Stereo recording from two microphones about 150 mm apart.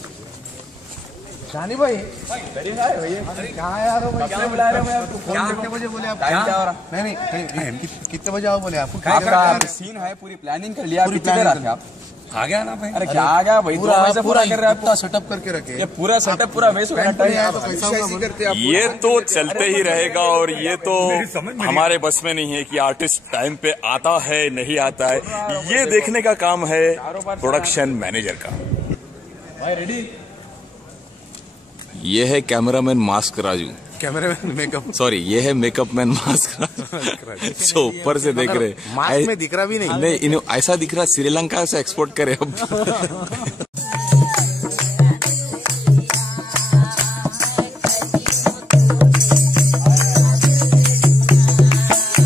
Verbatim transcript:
शानी भाई कहाँ यार हो? कितने बुला रहे हो आपको? कितने बजे बोले आप? नहीं नहीं कितने बजे आओ बोले आपको? सीन है, पूरी प्लानिंग कर लिया। कितने रात आप आ गया ना भाई? अरे क्या आ गया भाई? पूरा वैसे पूरा कर रहे हैं, पूरा सेटअप करके रखे। ये पूरा सेटअप पूरा वैसे करते हैं। ये तो चलते ही रहेगा और ये तो हमारे बस में नहीं है कि आर्टिस्ट टाइम पे आता है नहीं आता है। ये देखने का काम है प्रोडक्शन मैनेजर का। भाई रेडी? ये है cameraman mask Raju, cameraman makeup, sorry ये है मेकअप मैन मास्क राजू। जो ऊपर से देख रहे मास्क में दिख रहा भी नहीं, नहीं इन्हें ऐसा दिख रहा श्रीलंका से एक्सपोर्ट करे अब।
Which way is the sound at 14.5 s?
10° right (ahead or behind).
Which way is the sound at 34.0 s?
15° left (ahead or behind).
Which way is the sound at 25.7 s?
Centre (ahead or behind).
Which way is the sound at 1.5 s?
10° left (ahead or behind).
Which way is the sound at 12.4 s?
Centre (ahead or behind).